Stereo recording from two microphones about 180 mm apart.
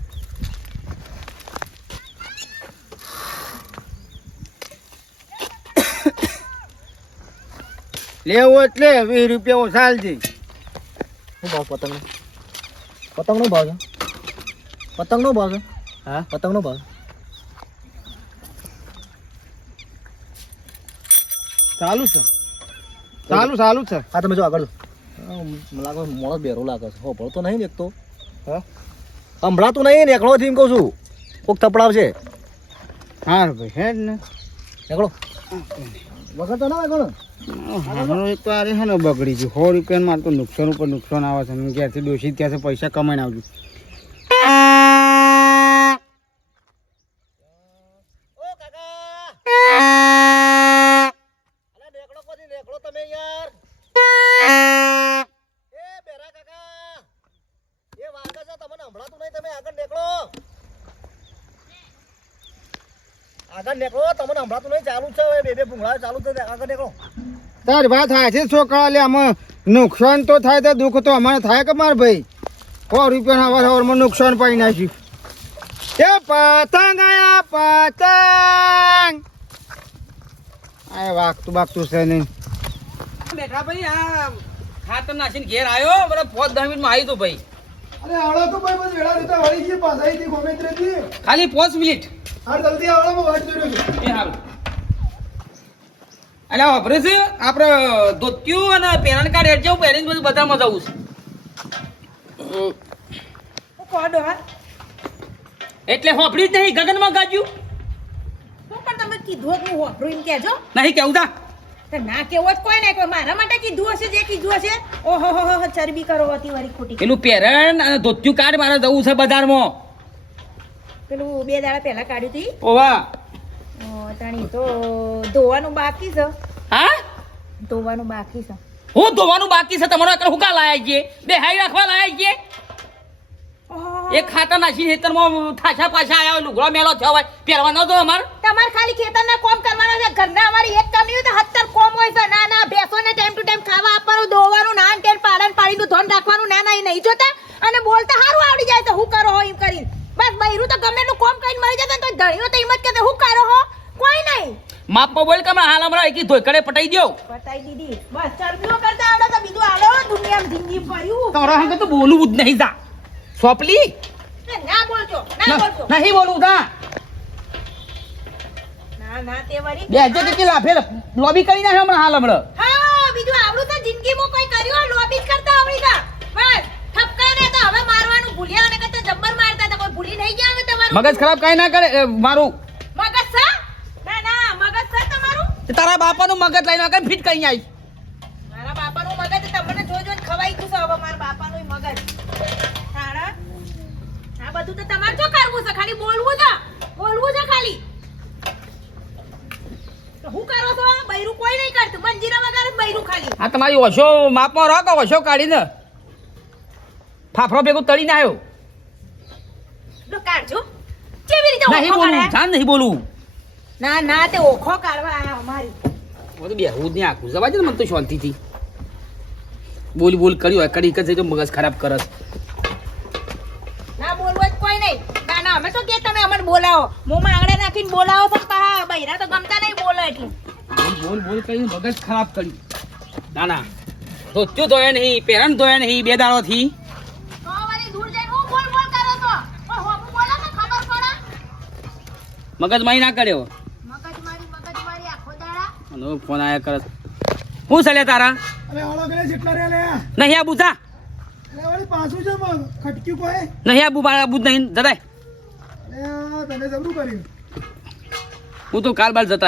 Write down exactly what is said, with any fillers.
લેવો એટલે વીસ રૂપિયા ઓછા છે. શું ભાવ પતંગ? પતંગ નો ભાવ છે? પતંગ નો ભાવ છે? હા, પતંગ નો ભાવ ચાલુ છે. ચાલુ ચાલુ છે. હા, તમે જો આગળ લાગો મોડો બેરો લાગે છે. હો ભળતો નહીં ને એક તો. હા, સંભળાતું નહીં ને એકડો થી કહું છું. કોક થપડાવશે. હા ભાઈ હે ને એકડો વગર તો ના એકડો તારે છે ને બગડી ગયું. સો રૂપિયા મારે તો નુકસાન ઉપર નુકસાન આવે છે. ક્યાંથી દોષી ત્યાંથી પૈસા કમાઈને આવજો. આગળ નીકળો, તમને હમણાં નહીં ચાલુ છે. બે બે ભૂંગળા ચાલુ છે. આગળ નીકળો. તારી વાત થાય છે છોકરા. લે આમાં નુકસાન તો થાય તો દુઃખ તો અમારે થાય કે માર ભાઈ. સો રૂપિયા હવાર હવારમાં નુકસાન પાડી નાખ્યું. એ પતંગ આયા પતંગ. આ વાગતું બાગતું છે નહીં. બેઠા ભાઈ આ ખાતર નાખીને ઘેર આવ્યો. બરાબર પાંચ દસ મિનિટમાં આવી તું ભાઈ. અરે આવડો તો ભાઈ બસ વેળા રીતે વળી ગઈ પાછા થી ગોમેત્રેથી. ખાલી પાંચ મિનિટ. હા જલ્દી આવડો હું વાત જોડ્યો છું. એ હાલ અલ્યા વાપરે છે આપણે ધોત્યું અને પેન કાર્ડ એડ જાવ પેરેન્ટ્સ બધું બધામાં જવું છે. કોડો હા એટલે હોપડી જ નહીં ગગનમાં ગાજ્યું. શું પણ તમે કીધું કે હોપરું એમ કહેજો. નહીં કેવું તા ના કેવો કોઈ નહીં. કોઈ મારા માટે કીધું હશે જે કીધું હશે. ઓહો હો હો ચરબી કરો હતી વારી ખોટી. પેલું પેરણ અને ધોત્યું કાર્ડ મારે જવું છે બજારમાં. પેલું બે દાડા પહેલા કાઢ્યું હતી. ઓવા તાણી તો ધોવાનું બાકી છે. હા ધોવાનું બાકી છે. હું ધોવાનું બાકી છે તમારો એકર હુકા લાયા છે. બે હાઈ રાખવા લાયા છે. એક ખાતા નાખી ખેતરમાં ઠાસા પાછા આયા લુગડો મેલો થયો હોય પહેરવાનો તો અમાર તમાર ખાલી ખેતરના કોમ કરવાનો છે. ઘરના અમારી એક કામ નહીં તો સત્તર કોમ હોય છે. ના ના ભેંસોને ટાઈમ ટુ ટાઈમ ખાવા આપવાનું, દોવાનું, નાન તેલ પાડન પાડીનું ધોન રાખવાનું. ના ના એ નહીં જોતા અને બોલતા સારું આવડી જાય તો હું કરો હો એમ કરી. બસ બૈરું તો ગમે એટલું કોમ કરીને મરી જતા તો ધણીઓ તો હિંમત કે હું કરો હો કોઈ નહીં. માપમાં બોલ કે હાલ હમણાં એકી ધોઈકડે પટાઈ દો. પટાઈ દીધી બસ. ચરબીઓ કરતા આવડે તો બીજું આલો દુનિયામાં જિંદગી ફર્યું. તારા હંગે તો બોલવું જ નહીં. જા સોપલી ના બોલજો. ના બોલજો. નહીં બોલું તા. ના ના તે વરી બે જે કે લાફે લોબી કરી ના હમણાં હાલ હમણાં. હા બીજું આવડું તો જિંદગીમાં કોઈ કર્યું લોબી કરતા આવડી જા. બસ ઠપકા ને તો હવે મારવાનું ભૂલ્યા અને કતે જબ્બર મારતા તો કોઈ ભૂલી નહીં ગયા. હવે તમારું મગજ ખરાબ કાઈ ના કરે મારું મગજ છે. ના ના મગજ છે તમારું. તારા બાપાનું મગજ લઈને કઈ ફિટ કરી આવી. મારા બાપાનું મગજ તમને જોજો ને ખવાઈ ગયું છે હવે મારા બાપાનું મગજ. તારા આ બધું તો તમારે શું કરવું છે? ખાલી બોલવું છે. બોલવું છે ખાલી. તો હું કરો છો? બૈરું કોઈ નહીં કરતું. મંજીરા વગર જ બૈરું ખાલી. આ તમારી ઓછો માપમાં રાખો. ઓછો કાઢીને ફાફરો ભેગું તળી ના આવ્યો. લો કાઢજો. કેવી રીતે ઓખો કાઢે? જાન નહીં બોલું. ના ના તે ઓખો કાઢવા આયા અમારી. ઓ તો બેહું જ નહીં આખું જવા દે મને તો શાંતિથી. બોલ બોલ કર્યો કડી કઈ તો મગજ ખરાબ કરસ. ના બોલવું જ કોઈ નહીં. ના ના અમે તો કે તમે અમને બોલાવો. મોમાં આંગળે નાખીને બોલાવો છો. પા બૈરા તો ગમતા નહીં બોલો એટલે. બોલ બોલ કરીને મગજ ખરાબ કર્યું. ના ના ધોત્યું ધોયા નહીં, પેરણ ધોયા નહીં બે દાડોથી. મગજ મારી ના કર્યો. મગજ મારી મગજ મારી આખો દાડા. નો ફોન આયા કરે. હું ચાલે તારા? અરે ઓળો ગલે જેટલા રે લે. નહીં આબુ જા. અરે વળી પાછું છે મગ ખટક્યું કોઈ. નહીં આબુ બાળા બુજ નહીં જડાય. અરે તને જબરું કર્યું. હું તો કાલ બાલ જતા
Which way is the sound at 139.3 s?
10° left (ahead or behind).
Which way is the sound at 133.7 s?
10° left (ahead or behind).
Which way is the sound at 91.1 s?
Centre (ahead or behind).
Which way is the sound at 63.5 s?
Centre (ahead or behind).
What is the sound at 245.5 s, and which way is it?
A child's voice, 5° left (ahead or behind).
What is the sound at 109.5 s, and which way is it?
Speech, 55° left (ahead or behind).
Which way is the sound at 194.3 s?
Centre (ahead or behind).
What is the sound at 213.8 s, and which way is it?
A woman's voice, centre (ahead or behind).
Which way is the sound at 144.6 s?
15° left (ahead or behind).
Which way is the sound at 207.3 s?
5° left (ahead or behind).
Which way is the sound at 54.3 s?
Centre (ahead or behind).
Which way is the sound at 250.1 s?
Centre (ahead or behind).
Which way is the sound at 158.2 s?
5° left (ahead or behind).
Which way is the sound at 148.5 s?
Centre (ahead or behind).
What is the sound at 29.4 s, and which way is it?
Speech, centre (ahead or behind).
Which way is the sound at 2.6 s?
Centre (ahead or behind).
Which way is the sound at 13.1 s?
Centre (ahead or behind).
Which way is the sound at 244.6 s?
10° left (ahead or behind).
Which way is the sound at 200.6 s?
20° right (ahead or behind).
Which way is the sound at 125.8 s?
Centre (ahead or behind).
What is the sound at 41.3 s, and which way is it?
Speech, centre (ahead or behind).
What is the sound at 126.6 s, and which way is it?
Dog, centre (ahead or behind).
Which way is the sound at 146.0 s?
30° left (ahead or behind).